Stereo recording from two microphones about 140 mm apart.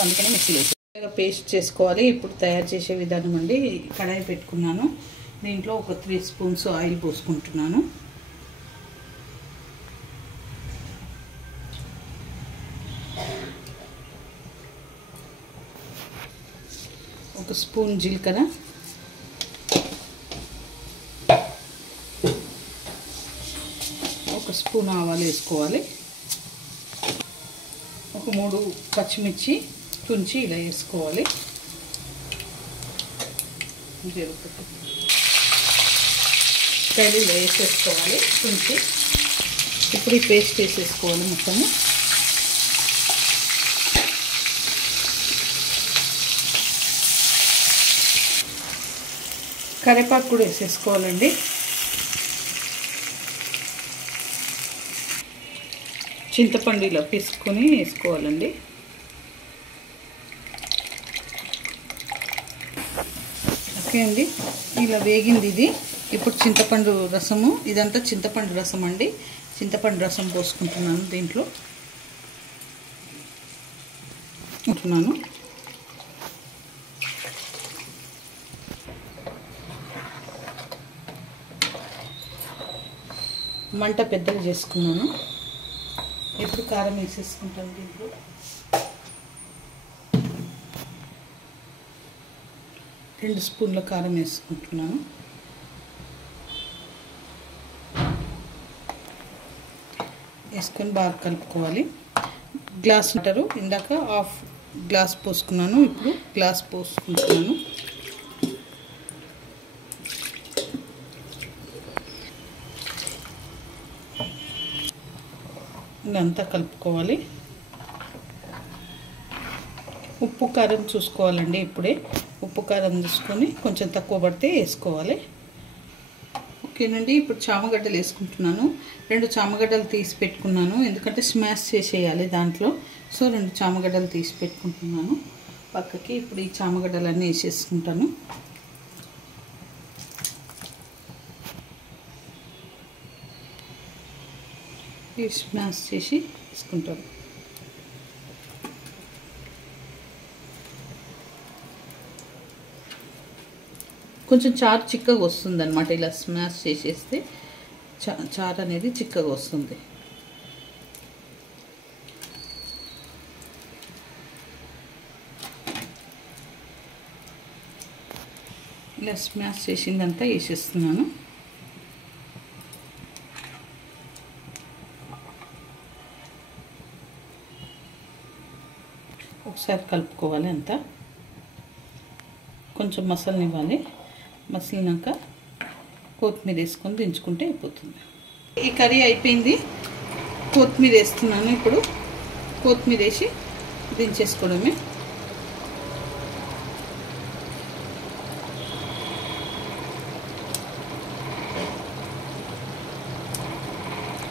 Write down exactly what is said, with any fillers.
అందుకని మిక్సీలో వేసి పేస్ట్ చేసుకోవాలి. ఇప్పుడు తయారు చేసే విధానం అండి. కడాయి పెట్టుకున్నాను. దీంట్లో ఒక త్రీ స్పూన్స్ ఆయిల్ పోసుకుంటున్నాను. ఒక స్పూన్ జీలకర్ర, ఒక స్పూన్ ఆవాలు వేసుకోవాలి. ఒక మూడు పచ్చిమిర్చి తుంచి ఇలా వేసుకోవాలి. కైలు ఇలా వేసేసుకోవాలి తుంచి. ఇప్పుడు ఈ పేస్ట్ వేసేసుకోవాలి మొత్తము. కరివేపాకు కూడా వేసేసుకోవాలండి. చింతపండు ఇలా పిసుకొని వేసుకోవాలండి. ఓకే అండి, ఇలా వేగింది ఇది. ఇప్పుడు చింతపండు రసము, ఇదంతా చింతపండు రసం అండి. చింతపండు రసం పోసుకుంటున్నాను దీంట్లో ఉంటున్నాను. మంట పెద్దగా చేసుకున్నాను. ఇప్పుడు కారం వేసేసుకుంటాను దీంట్లో. రెండు స్పూన్ల కారం వేసుకుంటున్నాను. వేసుకొని బాగా కలుపుకోవాలి. గ్లాస్ వాటరు ఇందాక హాఫ్ గ్లాస్ పోసుకున్నాను, ఇప్పుడు గ్లాస్ పోసుకుంటున్నాను. ఇదంతా కలుపుకోవాలి. ఉప్పు కారం చూసుకోవాలండి. ఇప్పుడే ఉప్పు కారం చూసుకొని కొంచెం తక్కువ పడితే వేసుకోవాలి. ఓకేనండి, ఇప్పుడు చామగడ్డలు వేసుకుంటున్నాను. రెండు చామగడ్డలు తీసి పెట్టుకున్నాను, ఎందుకంటే స్మాష్ చేసేయాలి దాంట్లో. సో రెండు చామగడ్డలు తీసి పెట్టుకుంటున్నాను పక్కకి. ఇప్పుడు ఈ చామగడ్డలన్నీ వేసేసుకుంటాను. స్మాష్ చేసి వేసుకుంటాను. కొంచెం చారు చిక్కగా వస్తుంది అనమాట. ఇలా స్మాష్ చేసేస్తే చా చారు అనేది చిక్కగా వస్తుంది. ఇలా స్మాష్ చేసిందంతా వేసేస్తున్నాను. ఒకసారి కలుపుకోవాలి. అంతా కొంచెం మసలనివ్వాలి. మసలినాక కొత్తిమీర వేసుకొని దించుకుంటే అయిపోతుంది. ఈ కర్రీ అయిపోయింది. కొత్తిమీర వేస్తున్నాను. ఇప్పుడు కొత్తిమీర వేసి దించేసుకోవడమే.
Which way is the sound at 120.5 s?
50° right (ahead or behind).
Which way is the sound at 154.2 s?
25° right (ahead or behind).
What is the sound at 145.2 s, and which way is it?
Speech, 70° right (ahead or behind).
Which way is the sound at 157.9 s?
25° right (ahead or behind).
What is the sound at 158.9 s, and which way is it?
Speech, 25° right (ahead or behind).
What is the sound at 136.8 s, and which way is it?
Speech, 90° right.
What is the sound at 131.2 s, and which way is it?
Speech, 80° right.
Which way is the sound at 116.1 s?
55° right (ahead or behind).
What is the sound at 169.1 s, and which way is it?
Speech, 75° right (ahead or behind).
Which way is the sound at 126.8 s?
90° right.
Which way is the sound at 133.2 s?
90° right.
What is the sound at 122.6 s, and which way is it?
Speech, 65° right (ahead or behind).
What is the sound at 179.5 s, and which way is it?
Speech, 55° right (ahead or behind).